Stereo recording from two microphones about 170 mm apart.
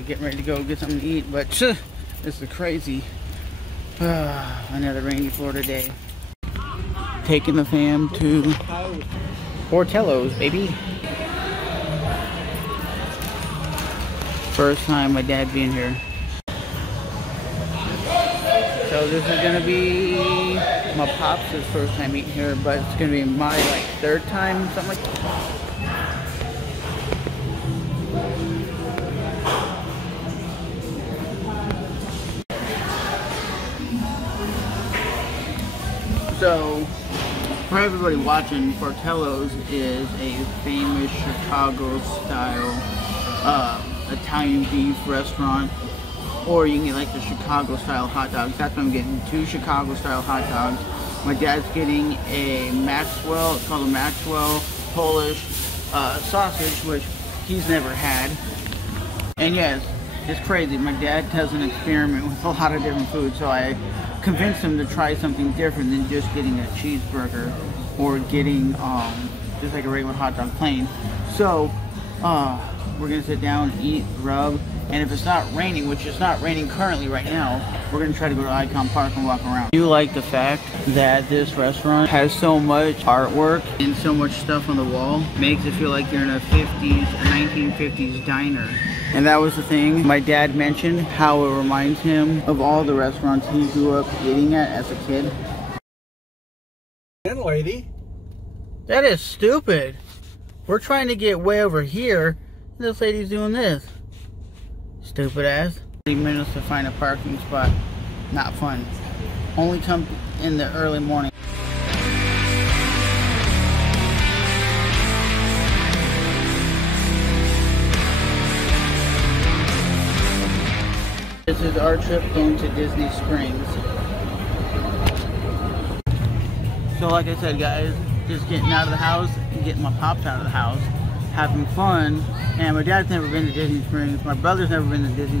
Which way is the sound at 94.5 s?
Centre (ahead or behind).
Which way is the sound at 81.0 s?
35° right (ahead or behind).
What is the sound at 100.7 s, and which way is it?
Speech, centre (ahead or behind).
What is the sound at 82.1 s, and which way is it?
Speech, 5° left (ahead or behind).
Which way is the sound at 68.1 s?
10° right (ahead or behind).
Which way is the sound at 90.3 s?
5° left (ahead or behind).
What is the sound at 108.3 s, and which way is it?
Speech, 10° left (ahead or behind).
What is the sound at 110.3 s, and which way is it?
Speech, 90° left.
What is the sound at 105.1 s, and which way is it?
Speech, 5° left (ahead or behind).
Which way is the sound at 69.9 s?
5° right (ahead or behind).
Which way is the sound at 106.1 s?
15° left (ahead or behind).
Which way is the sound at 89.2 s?
10° left (ahead or behind).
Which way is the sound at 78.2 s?
10° right (ahead or behind).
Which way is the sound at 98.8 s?
5° right (ahead or behind).